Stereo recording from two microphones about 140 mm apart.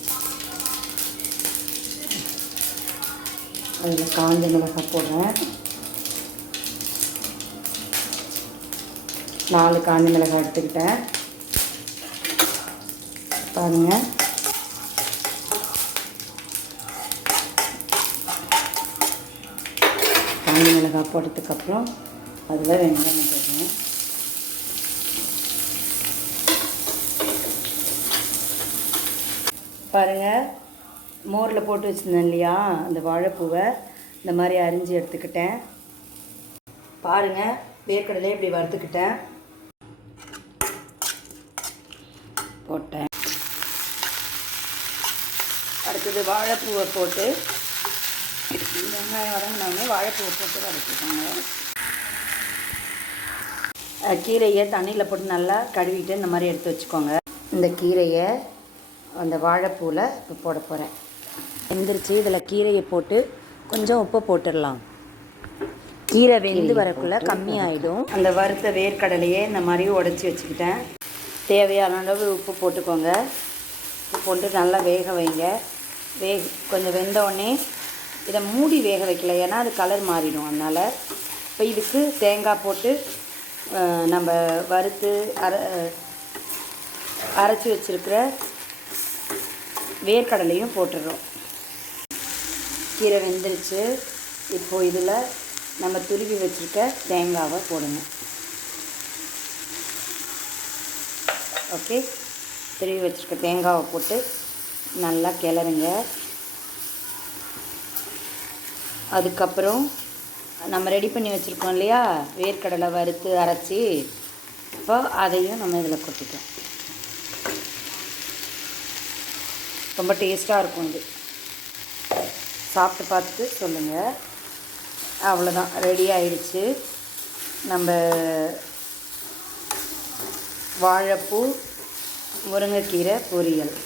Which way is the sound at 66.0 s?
20° left (ahead or behind).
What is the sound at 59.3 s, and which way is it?
Speech, 25° left (ahead or behind).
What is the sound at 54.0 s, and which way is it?
Frying, 45° left (ahead or behind).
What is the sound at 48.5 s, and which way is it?
Frying, centre (ahead or behind).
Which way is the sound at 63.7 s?
30° left (ahead or behind).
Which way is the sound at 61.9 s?
30° left (ahead or behind).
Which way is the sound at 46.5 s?
5° right (ahead or behind).